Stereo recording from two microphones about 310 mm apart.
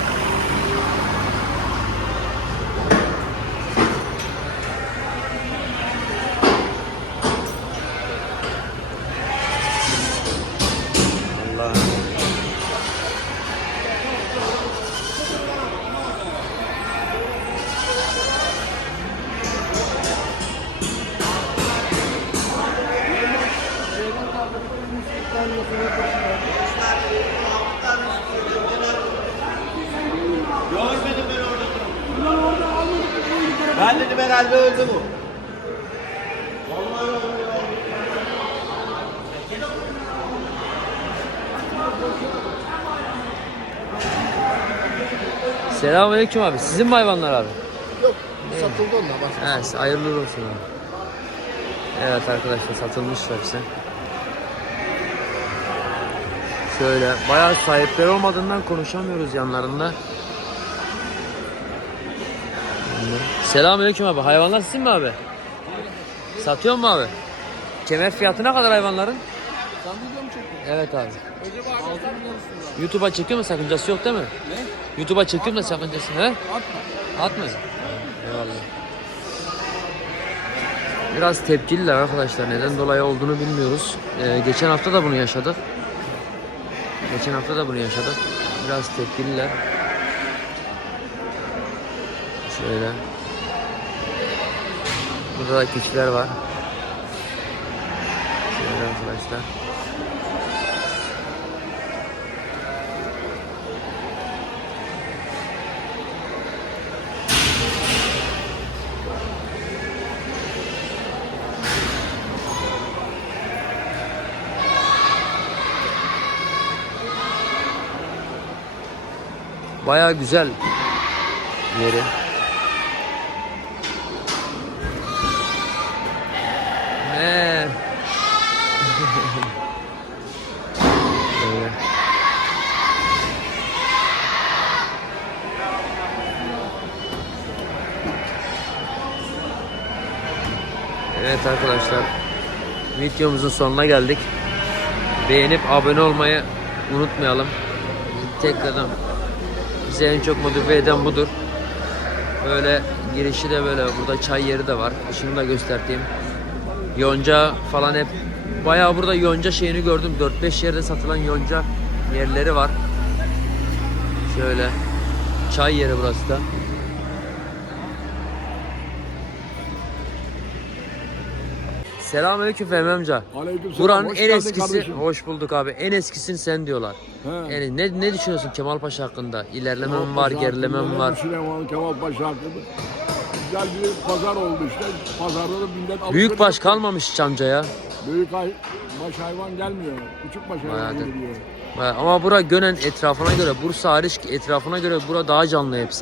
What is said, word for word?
Görmedim ben orada. Ben dedim herhalde öldü bu. Vallahi öldü. Selamünaleyküm abi. Sizin mi hayvanlar abi? Yok. Satıldı onlar. Evet, hayırlı olsun abi. Evet arkadaşlar, satılmış hepsi. Şöyle bayağı sahipleri olmadığından konuşamıyoruz yanlarında. Selamünaleyküm abi. Hayvanlar sizin mi abi? Satıyor mu abi? Kemer fiyatı ne kadar hayvanların? Sen video mu çekiyorsun? Evet abi. YouTube'a çekiyor mu? Sakıncası yok değil mi? Ne? YouTube'a çekiyor mu sakıncası? He? Atma. Atma. Eyvallah. Biraz tepkililer arkadaşlar. Neden dolayı olduğunu bilmiyoruz. Ee, geçen hafta da bunu yaşadık. Geçen hafta da bunu yaşadık. Biraz tepkililer. Şöyle. Burada da keçiler var. Şöyle arkadaşlar. Bayağı güzel yeri. He. Öyle. Evet arkadaşlar, videomuzun sonuna geldik. Beğenip abone olmayı unutmayalım. Tekrardan bizi en çok motive eden budur. Böyle girişi de böyle, burada çay yeri de var. Şunu da göstereyim. Yonca falan hep bayağı burada yonca şeyini gördüm. dört beş yerde satılan yonca yerleri var. Şöyle çay yeri burası da. Selamünaleyküm Fehmi amca. Aleyküm selam. Buranın hoş en eskisi. Kardeşim. Hoş bulduk abi. En eskisin sen diyorlar. Yani ne ne düşünüyorsun Kemalpaşa hakkında? İlerleme mi var, gerileme mi var? Kemalpaşa hakkında. Güzel bir pazar oldu işte. Pazarda da millet büyük baş kalmamış amca ya. Büyük baş hayvan gelmiyor. Küçük baş hayvan geliyor. Ama bura Gönen etrafına göre, Bursa hariç etrafına göre bura daha canlı hepsi.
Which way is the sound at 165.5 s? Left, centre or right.
Centre.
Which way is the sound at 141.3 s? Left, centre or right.
Centre.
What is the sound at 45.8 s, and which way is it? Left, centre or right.
Speech, centre.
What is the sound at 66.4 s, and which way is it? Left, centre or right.
Speech, centre.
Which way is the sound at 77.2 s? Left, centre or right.
Centre.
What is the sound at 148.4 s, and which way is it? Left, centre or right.
Speech, centre.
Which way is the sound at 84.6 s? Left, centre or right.
Centre.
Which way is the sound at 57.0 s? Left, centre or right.
Centre.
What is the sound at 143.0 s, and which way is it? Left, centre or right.
Speech, centre.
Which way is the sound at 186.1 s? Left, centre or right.
Centre.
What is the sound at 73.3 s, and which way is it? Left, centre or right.
Speech, centre.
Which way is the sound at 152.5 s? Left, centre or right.
Centre.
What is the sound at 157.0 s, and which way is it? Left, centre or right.
A man's voice, centre.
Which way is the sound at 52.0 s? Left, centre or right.
Centre.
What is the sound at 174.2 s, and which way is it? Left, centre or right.
Speech, centre.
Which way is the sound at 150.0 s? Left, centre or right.
Centre.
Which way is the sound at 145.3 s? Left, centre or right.
Centre.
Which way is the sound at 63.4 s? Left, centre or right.
Centre.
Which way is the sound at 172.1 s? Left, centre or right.
Centre.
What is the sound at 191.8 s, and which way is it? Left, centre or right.
Speech, centre.